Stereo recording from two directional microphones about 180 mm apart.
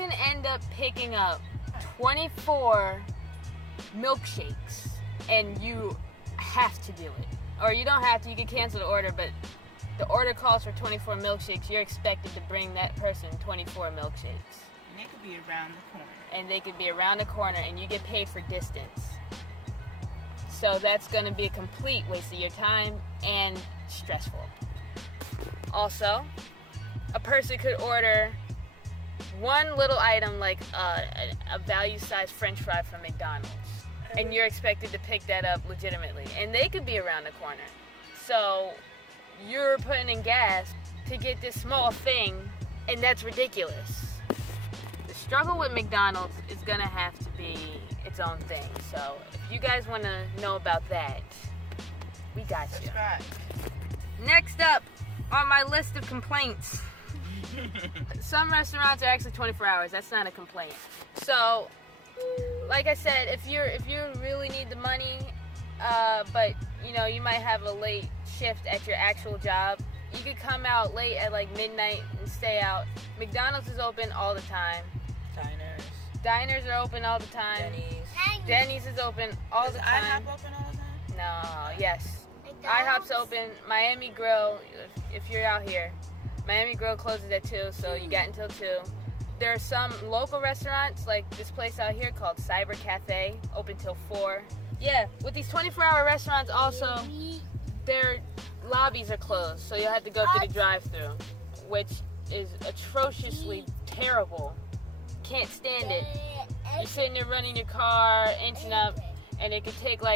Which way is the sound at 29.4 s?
20° left (ahead or behind).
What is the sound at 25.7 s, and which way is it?
Speech, 20° left (ahead or behind).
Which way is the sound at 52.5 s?
10° left (ahead or behind).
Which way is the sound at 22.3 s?
25° left (ahead or behind).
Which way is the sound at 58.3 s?
15° left (ahead or behind).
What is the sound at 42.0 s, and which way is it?
Speech, 10° left (ahead or behind).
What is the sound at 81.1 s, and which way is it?
Speech, 20° left (ahead or behind).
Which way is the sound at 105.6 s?
20° left (ahead or behind).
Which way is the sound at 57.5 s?
40° right (ahead or behind).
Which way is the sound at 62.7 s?
15° left (ahead or behind).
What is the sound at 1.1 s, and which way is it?
Speech, 25° left (ahead or behind).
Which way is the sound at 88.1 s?
15° left (ahead or behind).